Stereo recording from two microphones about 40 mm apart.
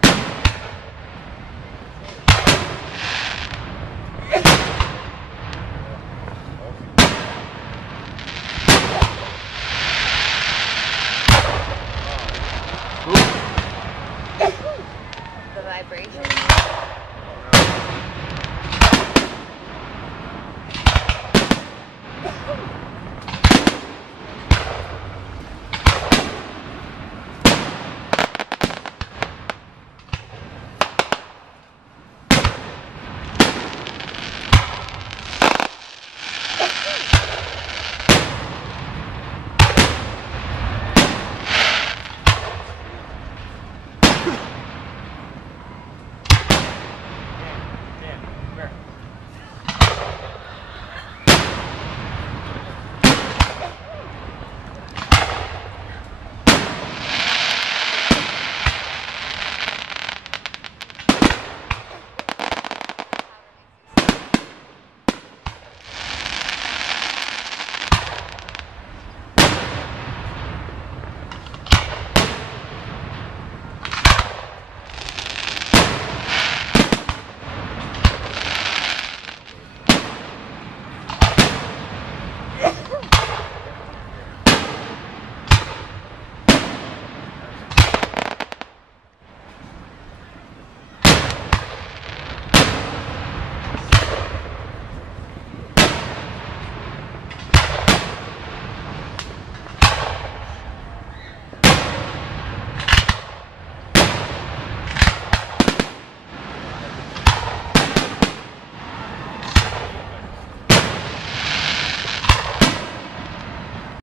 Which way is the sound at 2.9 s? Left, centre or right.
Centre.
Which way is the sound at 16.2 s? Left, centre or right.
Centre.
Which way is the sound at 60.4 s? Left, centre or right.
Centre.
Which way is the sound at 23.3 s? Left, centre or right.
Centre.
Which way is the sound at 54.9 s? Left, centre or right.
Centre.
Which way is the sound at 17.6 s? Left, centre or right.
Left.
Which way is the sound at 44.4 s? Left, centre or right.
Left.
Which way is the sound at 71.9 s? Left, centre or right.
Left.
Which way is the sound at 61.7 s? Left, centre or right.
Centre.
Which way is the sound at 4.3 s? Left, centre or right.
Right.